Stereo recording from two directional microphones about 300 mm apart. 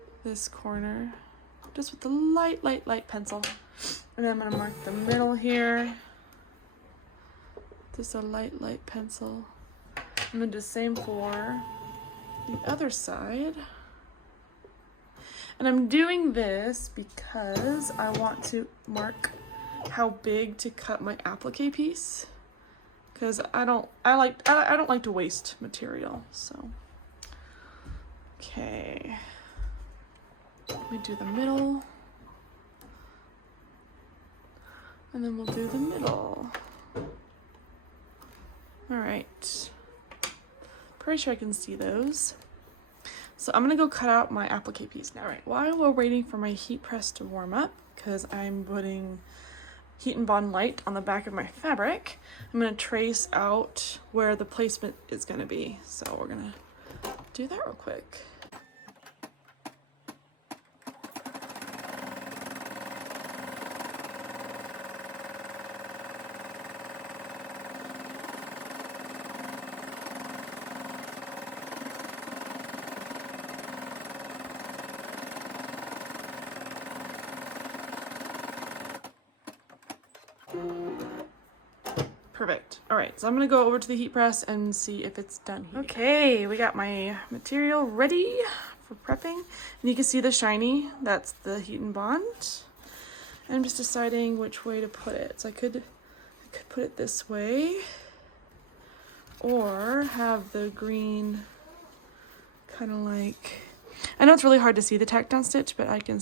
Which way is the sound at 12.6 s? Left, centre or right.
Centre.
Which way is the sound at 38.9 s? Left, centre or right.
Right.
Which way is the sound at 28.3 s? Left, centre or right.
Centre.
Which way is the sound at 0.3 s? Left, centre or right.
Right.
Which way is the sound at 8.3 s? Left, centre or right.
Right.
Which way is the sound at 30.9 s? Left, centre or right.
Centre.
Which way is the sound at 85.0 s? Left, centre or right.
Centre.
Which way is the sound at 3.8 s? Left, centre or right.
Centre.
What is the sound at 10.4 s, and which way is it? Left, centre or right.
A woman's voice, centre.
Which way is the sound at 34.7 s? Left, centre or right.
Centre.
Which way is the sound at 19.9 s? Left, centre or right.
Centre.